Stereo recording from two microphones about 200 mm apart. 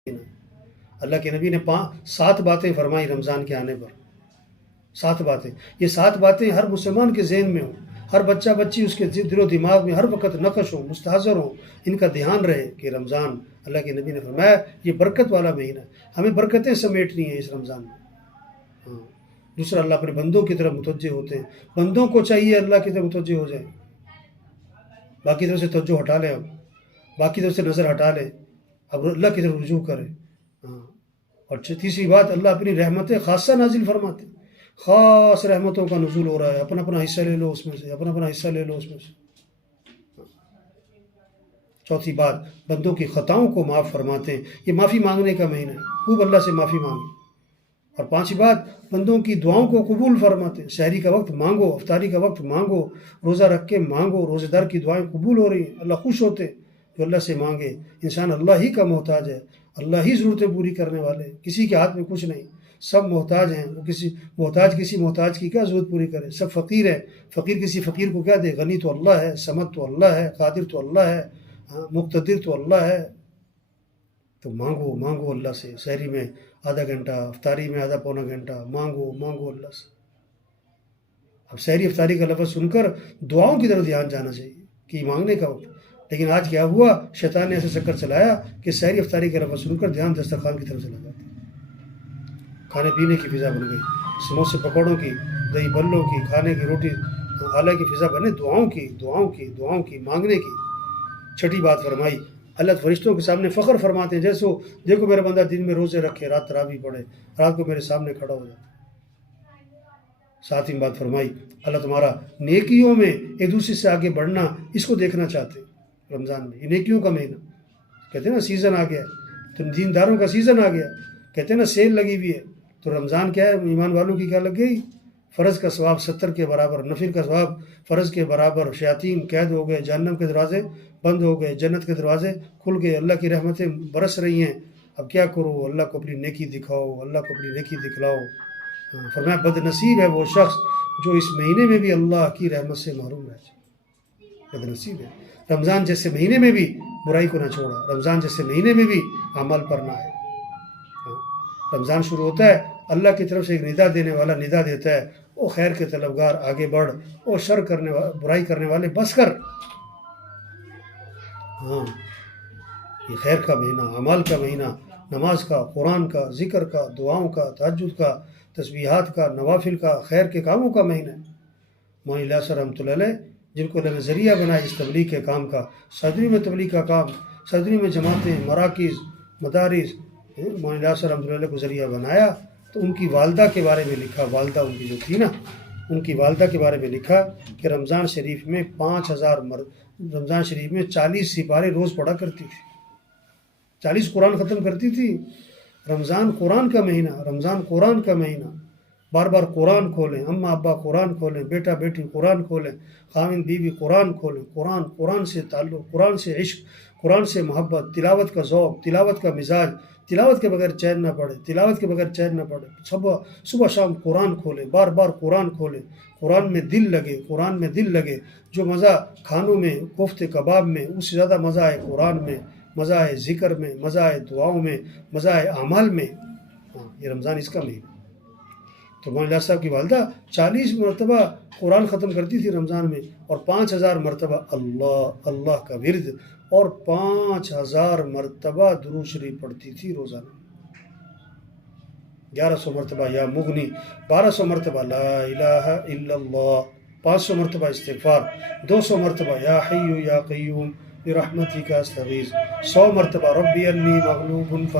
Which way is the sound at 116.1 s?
55° left (ahead or behind).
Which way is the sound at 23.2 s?
55° left (ahead or behind).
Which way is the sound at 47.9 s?
55° left (ahead or behind).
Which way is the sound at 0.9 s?
55° left (ahead or behind).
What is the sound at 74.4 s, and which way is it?
A man's voice, 55° left (ahead or behind).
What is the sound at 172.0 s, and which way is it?
Speech, 55° left (ahead or behind).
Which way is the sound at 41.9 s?
55° left (ahead or behind).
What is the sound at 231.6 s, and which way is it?
Speech, 55° left (ahead or behind).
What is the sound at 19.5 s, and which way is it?
Speech, 55° left (ahead or behind).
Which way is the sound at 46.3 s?
55° left (ahead or behind).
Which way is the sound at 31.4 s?
55° left (ahead or behind).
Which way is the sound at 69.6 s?
55° left (ahead or behind).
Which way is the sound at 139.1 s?
55° left (ahead or behind).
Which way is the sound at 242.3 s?
55° left (ahead or behind).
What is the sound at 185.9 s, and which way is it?
Speech, 60° left (ahead or behind).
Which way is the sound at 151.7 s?
55° left (ahead or behind).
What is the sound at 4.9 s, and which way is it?
Speech, 55° left (ahead or behind).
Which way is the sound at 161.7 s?
55° left (ahead or behind).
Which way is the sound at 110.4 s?
55° left (ahead or behind).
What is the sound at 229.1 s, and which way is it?
Speech, 55° left (ahead or behind).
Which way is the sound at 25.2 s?
55° left (ahead or behind).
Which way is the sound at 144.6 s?
55° left (ahead or behind).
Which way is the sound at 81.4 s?
55° left (ahead or behind).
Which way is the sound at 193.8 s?
55° left (ahead or behind).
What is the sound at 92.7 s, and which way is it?
Speech, 55° left (ahead or behind).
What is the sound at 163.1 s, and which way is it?
Speech, 55° left (ahead or behind).